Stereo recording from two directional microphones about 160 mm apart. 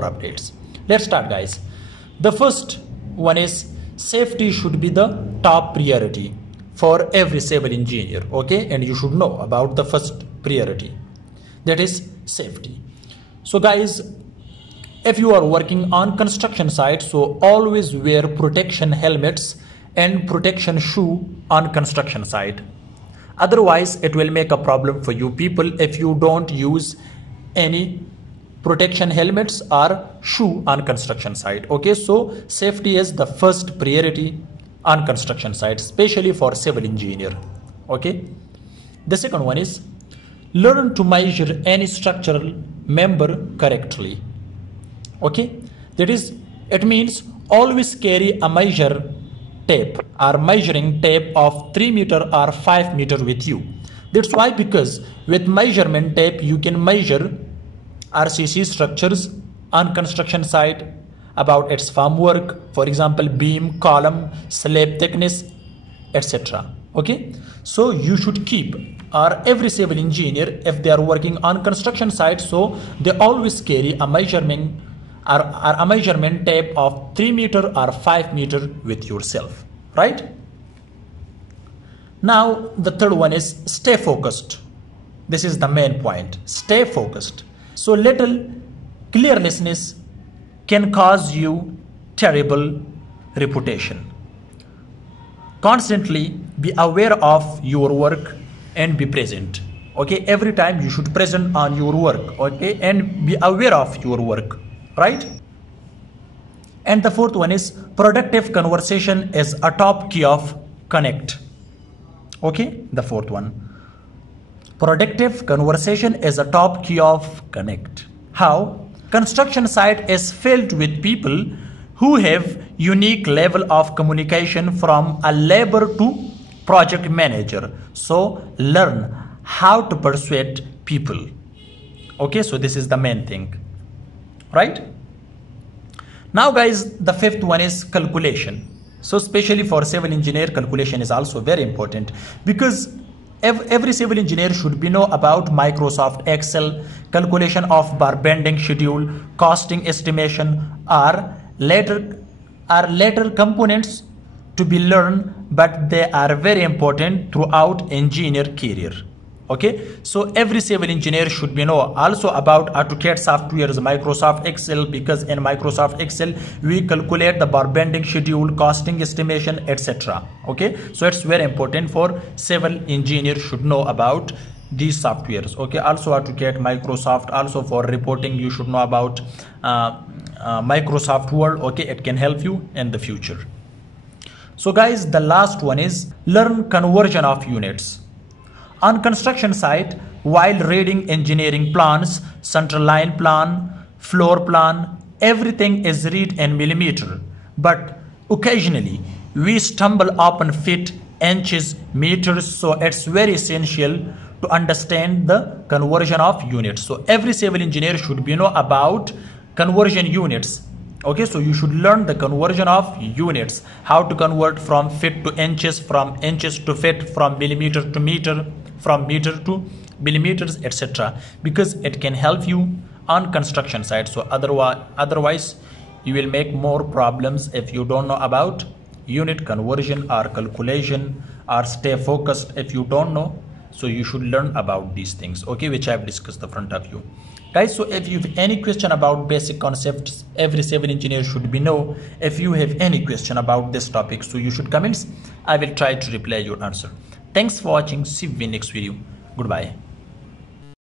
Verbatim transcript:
updates. Let's start, guys. The first one is safety should be the top priority for every civil engineer, okay? And you should know about the first priority, that is safety. So guys, if you are working on construction site, so always wear protection helmets and protection shoe on construction site. Otherwise it will make a problem for you people if you don't use any protection helmets or shoe on construction site. Okay, so safety is the first priority on construction site, especially for civil engineer. Okay, the second one is learn to measure any structural member correctly. Okay, that is, it means always carry a measure tape or measuring tape of three meter or five meter with you. That's why, because with measurement tape you can measure R C C structures on construction site, about its formwork, for example beam, column, slab thickness, et cetera. Okay, so you should keep, or every civil engineer, if they are working on construction site, so they always carry a measurement or, or a measurement tape of three meter or five meter with yourself, right? Now the third one is stay focused. This is the main point, stay focused. So little carelessness can cause you terrible reputation. Constantly be aware of your work and be present. Okay, every time you should present on your work, okay, and be aware of your work, right? And the fourth one is productive conversation is a top key of connect. Okay, the fourth one, productive conversation is a top key of connect. How? Construction site is filled with people who have unique level of communication from a labor to project manager. So learn how to persuade people. Okay, so this is the main thing, right? Now guys, the fifth one is calculation. So especially for civil engineer, calculation is also very important, because every civil engineer should be know about Microsoft Excel, calculation of bar bending schedule, costing estimation, are later are later components to be learned, but they are very important throughout engineer career. Okay, so every civil engineer should be know also about AutoCAD softwares, Microsoft Excel, because in Microsoft Excel we calculate the bar bending schedule, costing estimation, et cetera. Okay, so it's very important for civil engineer should know about these softwares. Okay, also AutoCAD, Microsoft, also for reporting you should know about uh, uh, Microsoft Word. Okay, it can help you in the future. So guys, the last one is learn conversion of units. On construction site, while reading engineering plans, central line plan, floor plan, everything is read in millimeter. But occasionally, we stumble upon feet, inches, meters. So it's very essential to understand the conversion of units. So every civil engineer should be know about conversion units. Okay, so you should learn the conversion of units, how to convert from feet to inches, from inches to feet, from millimeter to meter, from meter to millimeters, et cetera. Because it can help you on construction site. So otherwise, otherwise you will make more problems if you don't know about unit conversion or calculation, or stay focused if you don't know. So you should learn about these things, okay, which I have discussed in front of you. Guys, so if you have any question about basic concepts, every civil engineer should be know. If you have any question about this topic, so you should comments. I will try to reply your answer. Thanks for watching. See you in next video. Goodbye.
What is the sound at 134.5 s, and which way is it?
Speech, 5° right (ahead or behind).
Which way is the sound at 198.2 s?
10° right (ahead or behind).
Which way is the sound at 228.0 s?
15° right (ahead or behind).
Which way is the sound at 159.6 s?
Centre (ahead or behind).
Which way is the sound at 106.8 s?
20° right (ahead or behind).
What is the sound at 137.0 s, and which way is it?
A man's voice, 20° right (ahead or behind).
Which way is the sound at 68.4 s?
30° right (ahead or behind).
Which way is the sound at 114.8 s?
30° right (ahead or behind).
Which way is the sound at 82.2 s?
30° right (ahead or behind).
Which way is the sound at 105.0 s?
15° right (ahead or behind).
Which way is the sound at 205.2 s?
15° right (ahead or behind).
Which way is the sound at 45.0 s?
30° right (ahead or behind).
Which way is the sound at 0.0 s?
25° right (ahead or behind).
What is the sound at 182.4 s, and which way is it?
A man's voice, 5° right (ahead or behind).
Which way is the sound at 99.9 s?
15° right (ahead or behind).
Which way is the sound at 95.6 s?
Centre (ahead or behind).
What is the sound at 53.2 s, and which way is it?
A man's voice, 20° right (ahead or behind).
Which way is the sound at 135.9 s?
Centre (ahead or behind).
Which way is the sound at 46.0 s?
35° right (ahead or behind).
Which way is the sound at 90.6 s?
5° right (ahead or behind).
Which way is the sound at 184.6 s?
15° right (ahead or behind).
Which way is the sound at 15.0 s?
30° right (ahead or behind).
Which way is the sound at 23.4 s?
15° right (ahead or behind).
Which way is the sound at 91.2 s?
10° right (ahead or behind).